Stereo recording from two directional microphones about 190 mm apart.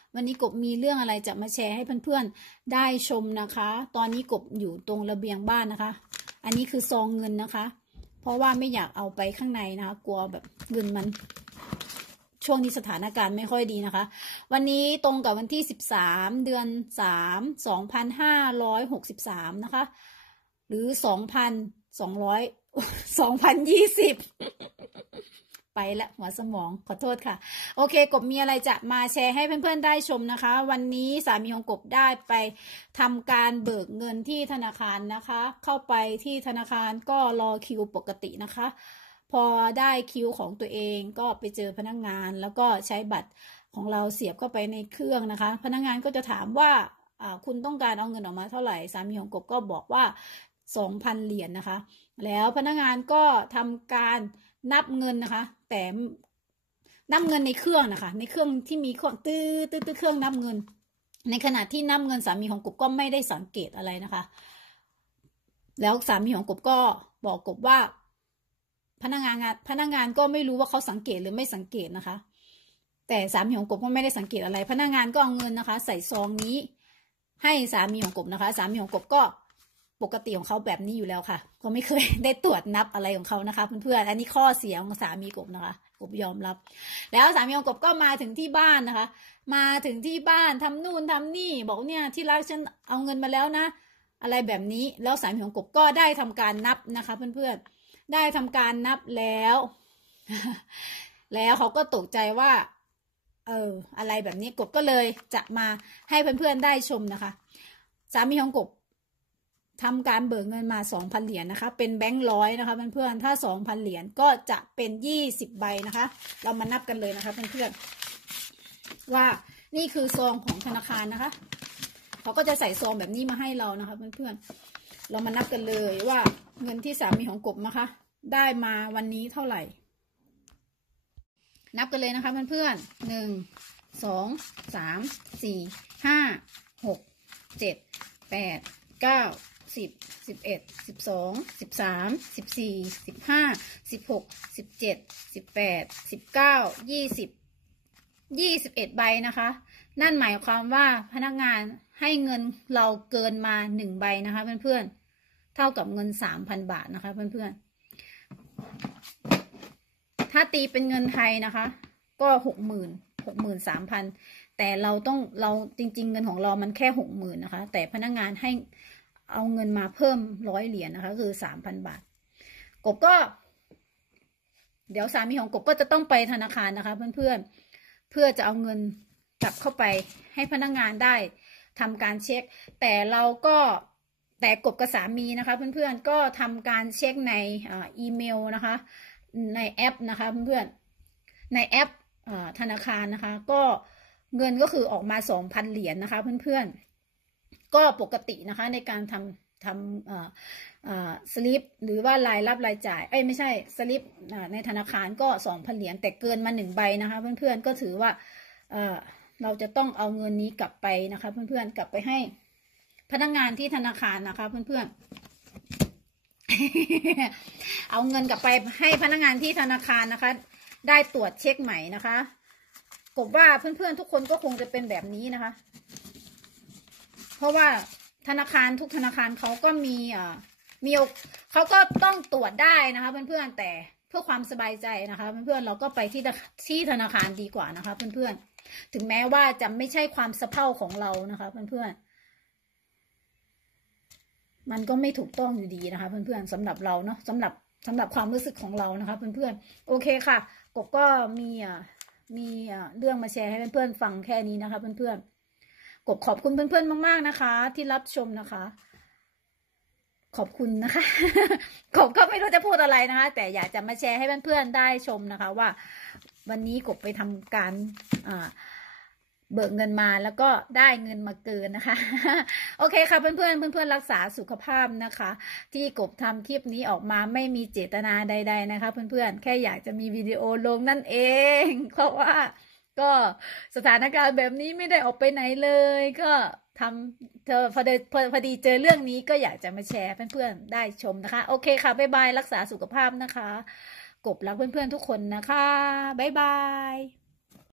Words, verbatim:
วันนี้กบมีเรื่องอะไรจะมาแชร์ให้เพื่อนๆได้ชมนะคะตอนนี้กบอยู่ตรงระเบียงบ้านนะคะอันนี้คือซองเงินนะคะเพราะว่าไม่อยากเอาไปข้างในนะคะกลัวแบบเงินมันช่วงนี้สถานการณ์ไม่ค่อยดีนะคะวันนี้ตรงกับวันที่สิบสามเดือนสามสองพันห้าร้อยหกสิบสามนะคะหรือสองพันสองร้อยสองพันยี่สิบไปละหัวสมองขอโทษค่ะโอเคกบมีอะไรจะมาแชร์ให้เพื่อนๆได้ชมนะคะวันนี้สามีของกบได้ไปทำการเบิกเงินที่ธนาคารนะคะเข้าไปที่ธนาคารก็รอคิวปกตินะคะพอได้คิวของตัวเองก็ไปเจอพนักงานแล้วก็ใช้บัตรของเราเสียบเข้าไปในเครื่องนะคะพนักงานก็จะถามว่าคุณต้องการเอาเงินออกมาเท่าไหร่สามีของกบก็บอกว่า สองพัน เหรียญ นะคะแล้วพนักงานก็ทำการนับเงินนะคะแต่นับเงินในเครื่องนะคะในเครื่องที่มีเครื่องตื้อตื้อเครื่องนับเงินในขณะที่นับเงินสามีของกบก็ไม่ได้สังเกตอะไรนะคะแล้วสามีของกบก็บอกกบว่าพนักงานพนักงานก็ไม่รู้ว่าเขาสังเกตหรือไม่สังเกตนะคะแต่สามีของกบก็ไม่ได้สังเกตอะไรพนักงานก็เอาเงินนะคะใส่ซองนี้ให้สามีของกบนะคะสามีของกบก็ปกติของเขาแบบนี้อยู่แล้วค่ะก็ไม่เคยได้ตรวจนับอะไรของเขานะคะเพื่อนๆอันนี้ข้อเสียของสามีกบนะคะกบยอมรับแล้วสามีของกบก็มาถึงที่บ้านนะคะมาถึงที่บ้านทำนู่นทำนี่บอกเนี่ยที่รักฉันเอาเงินมาแล้วนะอะไรแบบนี้แล้วสามีของกบก็ได้ทำการนับนะคะเพื่อนๆได้ทำการนับแล้วแล้วเขาก็ตกใจว่าเอออะไรแบบนี้กบก็เลยจะมาให้เพื่อนๆได้ชมนะคะสามีของกบทำการเบิกเงินมา สองพัน เหรียญ นะคะเป็นแบงค์ร้อยนะคะเพื่อนๆถ้า สองพัน เหรียญก็จะเป็นยี่สิบใบนะคะเรามานับกันเลยนะคะเพื่อนๆว่านี่คือซองของธนาคารนะคะเขาก็จะใส่ซองแบบนี้มาให้เรานะคะเพื่อนๆเรามานับกันเลยว่าเงินที่สามีของกบนะคะได้มาวันนี้เท่าไหร่นับกันเลยนะคะเพื่อนๆหนึ่ง สอง สาม สี่ ห้า หก เจ็ด แปด เก้าสิบ สิบเอ็ด สิบสอง สิบสาม สิบสี่ สิบห้า สิบหก สิบเจ็ด สิบแปด สิบเก้า ยี่สิบ ยี่สิบเอ็ดใบนะคะนั่นหมายความว่าพนักงานให้เงินเราเกินมาหนึ่งใบนะคะเพื่อนๆเท่ากับเงิน สามพัน บาทนะคะเพื่อนๆถ้าตีเป็นเงินไทยนะคะก็ หกหมื่น หกหมื่นสามพัน แต่เราต้องเราจริงๆเงินของเรามันแค่ หกหมื่น นะคะแต่พนักงานให้เอาเงินมาเพิ่มร้อยเหรียญ นะคะคือ สามพัน บาทกบก็เดี๋ยวสามีของกบก็จะต้องไปธนาคารนะคะเพื่อนๆเพื่อจะเอาเงินกลับเข้าไปให้พนักงานได้ทำการเช็คแต่เราก็แต่กบกับสามีนะคะเพื่อนๆก็ทำการเช็คในอีเมลนะคะในแอปนะคะเพื่อนๆในแอปธนาคารนะคะก็เงินก็คือออกมา สองพัน เหรียญ นะคะเพื่อนๆก็ปกตินะคะในการทำทำสลิปหรือว่ารายรับรายจ่ายเอ้ยไม่ใช่สลิปในธนาคารก็ สองพัน เหรียญแต่เกินมาหนึ่งใบนะคะเพื่อนๆก็ถือว่าเราจะต้องเอาเงินนี้กลับไปนะคะเพื่อนๆกลับไปให้พนักงานที่ธนาคารนะคะเพื่อนๆ เอาเงินกลับไปให้พนักงานที่ธนาคารนะคะได้ตรวจเช็คใหม่นะคะกบว่าเพื่อนๆทุกคนก็คงจะเป็นแบบนี้นะคะเพราะว่าธนาคารทุกธนาคารเขาก็มีอ่ามีเขาก็ต้องตรวจได้นะคะเพื่อนๆแต่เพื่อความสบายใจนะคะเพื่อนๆเราก็ไปที่ที่ธนาคารดีกว่านะคะเพื่อนๆถึงแม้ว่าจะไม่ใช่ความสะเพร่าของเรานะคะเพื่อนๆมันก็ไม่ถูกต้องอยู่ดีนะคะเพื่อนๆสำหรับเราเนาะสำหรับสำหรับความรู้สึกของเรานะคะเพื่อนๆโอเคค่ะกบก็มีอ่ามีเรื่องมาแชร์ให้เพื่อนๆฟังแค่นี้นะคะเพื่อนๆกบขอบคุณเพื่อนๆมากๆนะคะที่รับชมนะคะขอบคุณนะคะกบก็ไม่รู้จะพูดอะไรนะคะแต่อยากจะมาแชร์ให้เพื่อนๆได้ชมนะคะว่าวันนี้กบไปทำการเบิกเงินมาแล้วก็ได้เงินมาเกินนะคะโอเคค่ะเพื่อนๆเพื่อนๆรักษาสุขภาพนะคะที่กบทำคลิปนี้ออกมาไม่มีเจตนาใดๆนะคะเพื่อนๆแค่อยากจะมีวิดีโอลงนั่นเองเพราะว่าก็สถานการณ์แบบนี้ไม่ได้ออกไปไหนเลยก็ทำเธอพอดีพอดีเจอเรื่องนี้ก็อยากจะมาแชร์เพื่อนๆได้ชมนะคะโอเคค่ะบ๊ายบายรักษาสุขภาพนะคะกบรักเพื่อนๆทุกคนนะคะบ๊ายบาย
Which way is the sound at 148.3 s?
40° right (ahead or behind).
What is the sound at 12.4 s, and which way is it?
A woman's voice, 40° right (ahead or behind).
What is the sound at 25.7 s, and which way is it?
Speech, 45° right (ahead or behind).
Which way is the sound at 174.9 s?
45° right (ahead or behind).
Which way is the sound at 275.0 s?
40° right (ahead or behind).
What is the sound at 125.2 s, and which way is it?
Speech, 50° right (ahead or behind).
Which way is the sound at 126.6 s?
45° right (ahead or behind).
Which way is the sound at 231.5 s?
45° right (ahead or behind).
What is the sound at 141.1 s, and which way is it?
A woman's voice, 40° right (ahead or behind).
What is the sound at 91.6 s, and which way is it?
A woman's voice, 40° right (ahead or behind).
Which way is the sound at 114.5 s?
45° right (ahead or behind).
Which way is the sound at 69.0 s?
40° right (ahead or behind).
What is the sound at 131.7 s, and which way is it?
Speech, 40° right (ahead or behind).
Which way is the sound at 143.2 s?
45° right (ahead or behind).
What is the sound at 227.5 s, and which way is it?
Speech, 45° right (ahead or behind).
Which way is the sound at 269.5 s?
40° right (ahead or behind).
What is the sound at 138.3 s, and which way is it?
A woman's voice, 45° right (ahead or behind).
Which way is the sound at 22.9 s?
45° right (ahead or behind).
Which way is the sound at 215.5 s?
Centre (ahead or behind).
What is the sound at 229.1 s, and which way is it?
A woman's voice, 45° right (ahead or behind).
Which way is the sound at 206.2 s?
40° right (ahead or behind).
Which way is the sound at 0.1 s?
45° right (ahead or behind).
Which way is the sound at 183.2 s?
35° right (ahead or behind).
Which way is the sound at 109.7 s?
45° right (ahead or behind).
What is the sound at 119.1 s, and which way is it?
Speech, 45° right (ahead or behind).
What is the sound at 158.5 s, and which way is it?
Dog, 20° left (ahead or behind).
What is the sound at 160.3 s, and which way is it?
A woman's voice, 40° right (ahead or behind).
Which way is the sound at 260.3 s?
40° right (ahead or behind).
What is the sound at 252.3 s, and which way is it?
A woman's voice, 45° right (ahead or behind).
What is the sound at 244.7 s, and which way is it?
A woman's voice, 45° right (ahead or behind).